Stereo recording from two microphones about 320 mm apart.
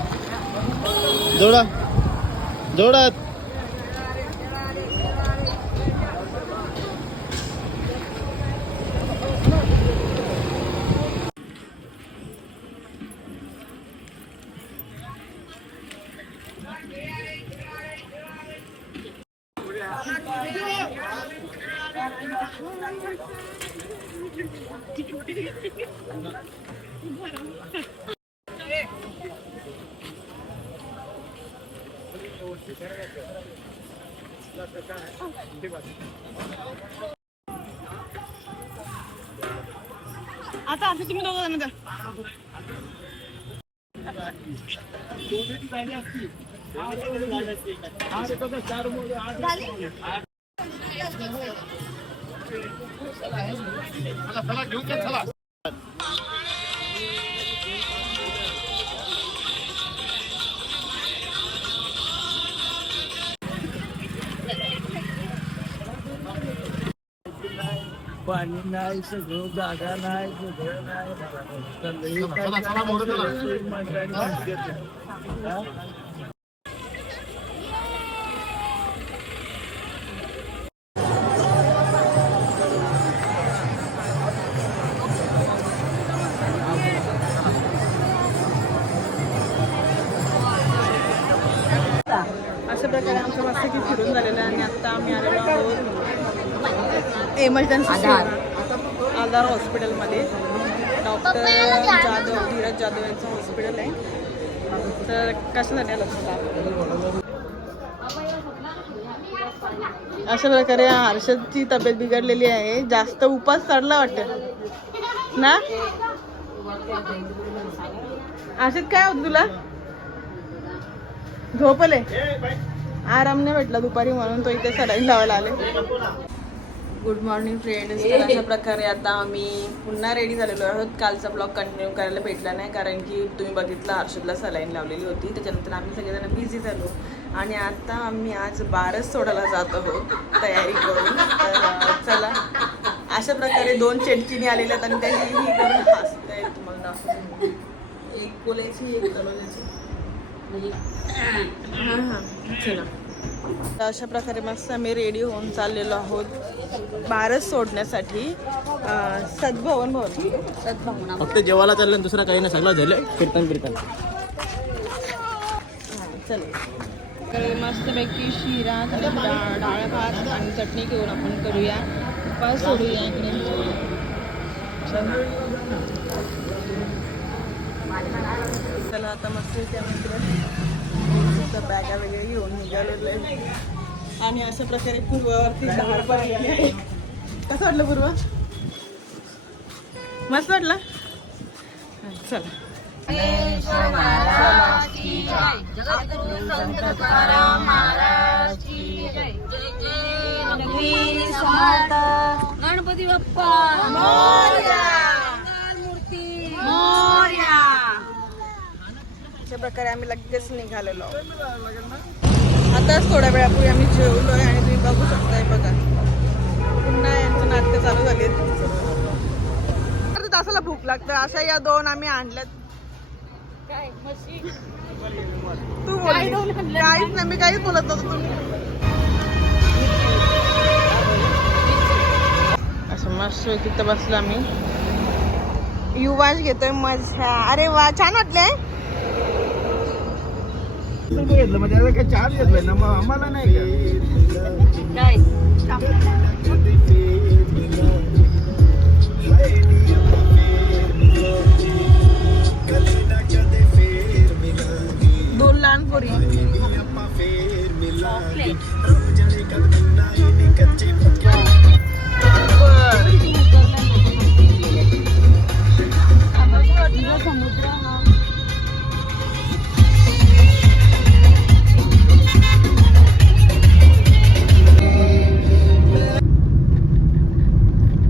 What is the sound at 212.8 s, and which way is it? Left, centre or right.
Speech, centre.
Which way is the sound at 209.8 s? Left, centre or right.
Centre.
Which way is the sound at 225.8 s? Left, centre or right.
Centre.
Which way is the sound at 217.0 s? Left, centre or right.
Centre.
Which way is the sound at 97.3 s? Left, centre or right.
Centre.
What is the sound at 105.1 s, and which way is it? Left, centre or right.
Speech, centre.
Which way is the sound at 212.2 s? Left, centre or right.
Right.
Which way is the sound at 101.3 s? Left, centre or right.
Centre.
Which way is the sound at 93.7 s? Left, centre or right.
Centre.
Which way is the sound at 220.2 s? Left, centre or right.
Centre.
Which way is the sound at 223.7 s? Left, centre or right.
Right.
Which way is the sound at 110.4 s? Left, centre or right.
Centre.